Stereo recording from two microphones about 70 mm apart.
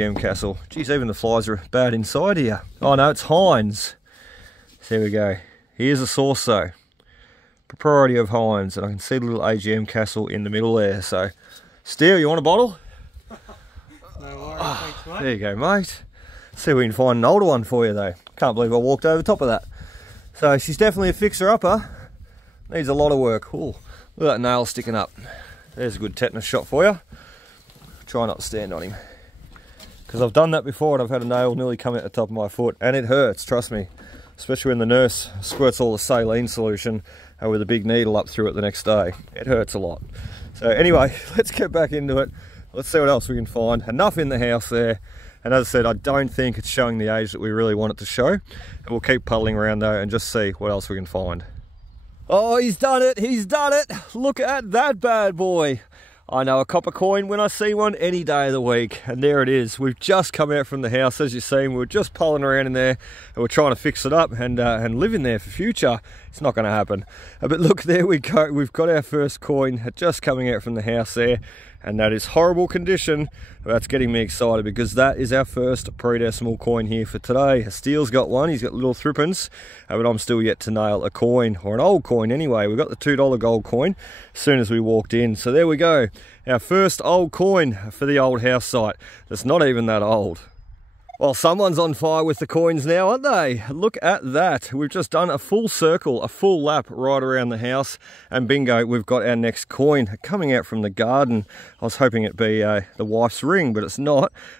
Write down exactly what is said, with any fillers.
Castle. Geez, even the flies are bad inside here. Oh no, it's Heinz. So there we go. Here's the source though. Propriety of Heinz, and I can see the little A G M Castle in the middle there. So, Steele, you want a bottle? No worries, oh, thanks, mate. There you go, mate. Let's see if we can find an older one for you though. Can't believe I walked over the top of that. So she's definitely a fixer-upper. Needs a lot of work. Ooh, look at that nail sticking up. There's a good tetanus shot for you. Try not to stand on him. Because I've done that before and I've had a nail nearly come out the top of my foot. And it hurts, trust me. Especially when the nurse squirts all the saline solution with a big needle up through it the next day. It hurts a lot. So anyway, let's get back into it. Let's see what else we can find. Enough in the house there. And as I said, I don't think it's showing the age that we really want it to show. And we'll keep puddling around though and just see what else we can find. Oh, he's done it. He's done it. Look at that bad boy. I know a copper coin when I see one any day of the week. And there it is. We've just come out from the house. As you've seen, we were just pulling around in there and we're trying to fix it up and uh, and live in there for future. It's not going to happen. Uh, but look, there we go. We've got our first coin just coming out from the house there. And that is horrible condition. That's getting me excited because that is our first pre-decimal coin here for today. Steele's got one. He's got little threepence, uh, but I'm still yet to nail a coin, or an old coin anyway. We got the two dollar gold coin as soon as we walked in. So there we go. Our first old coin for the old house site. That's not even that old. Well, someone's on fire with the coins now, aren't they? Look at that. We've just done a full circle, a full lap right around the house, and bingo, we've got our next coin coming out from the garden. I was hoping it'd be uh, the wife's ring, but it's not.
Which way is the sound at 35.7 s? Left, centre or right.
Left.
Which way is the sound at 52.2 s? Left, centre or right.
Centre.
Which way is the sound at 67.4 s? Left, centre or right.
Left.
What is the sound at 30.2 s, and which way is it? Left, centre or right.
Speech, left.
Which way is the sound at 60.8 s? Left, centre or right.
Centre.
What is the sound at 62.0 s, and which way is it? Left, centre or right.
Speech, left.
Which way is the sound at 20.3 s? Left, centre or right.
Left.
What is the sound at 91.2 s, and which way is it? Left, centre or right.
Speech, left.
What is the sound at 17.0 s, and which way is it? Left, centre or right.
Speech, left.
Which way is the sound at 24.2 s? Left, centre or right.
Centre.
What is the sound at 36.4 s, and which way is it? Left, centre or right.
Speech, left.